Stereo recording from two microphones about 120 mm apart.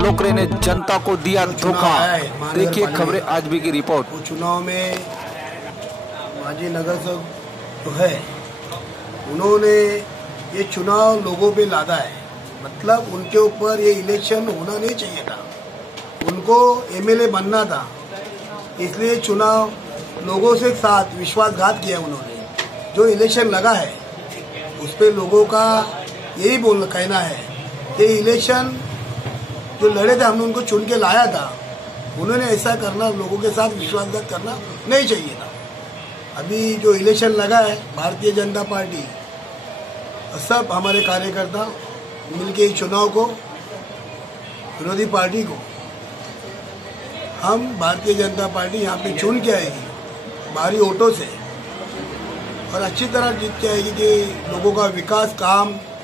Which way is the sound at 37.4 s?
25° left (ahead or behind).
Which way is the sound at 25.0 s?
25° left (ahead or behind).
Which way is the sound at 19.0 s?
25° left (ahead or behind).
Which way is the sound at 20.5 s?
25° left (ahead or behind).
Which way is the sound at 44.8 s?
20° left (ahead or behind).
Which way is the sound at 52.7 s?
25° left (ahead or behind).